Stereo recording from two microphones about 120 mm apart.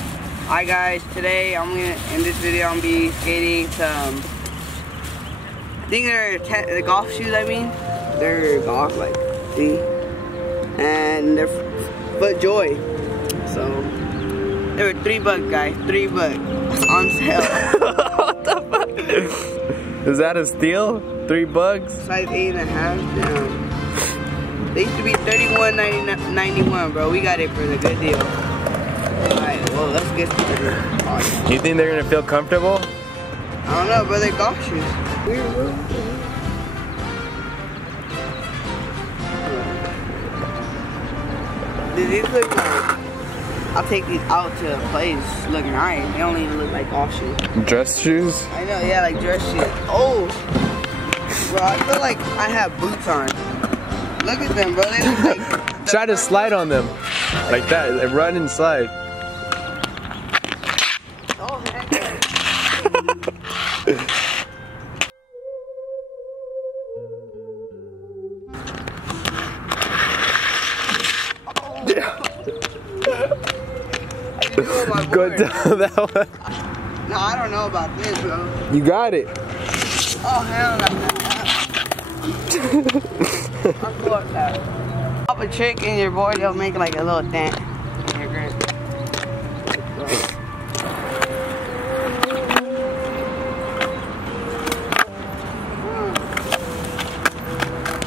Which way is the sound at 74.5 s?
10° right (ahead or behind).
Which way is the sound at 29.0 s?
50° right (ahead or behind).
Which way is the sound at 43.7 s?
5° left (ahead or behind).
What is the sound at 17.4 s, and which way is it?
Music, 5° right (ahead or behind).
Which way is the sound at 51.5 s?
20° left (ahead or behind).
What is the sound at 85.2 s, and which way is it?
Speech, 5° right (ahead or behind).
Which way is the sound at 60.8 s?
5° left (ahead or behind).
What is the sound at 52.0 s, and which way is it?
Speech, 5° left (ahead or behind).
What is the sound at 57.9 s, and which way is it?
Speech, 5° right (ahead or behind).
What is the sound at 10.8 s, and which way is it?
Speech, 15° left (ahead or behind).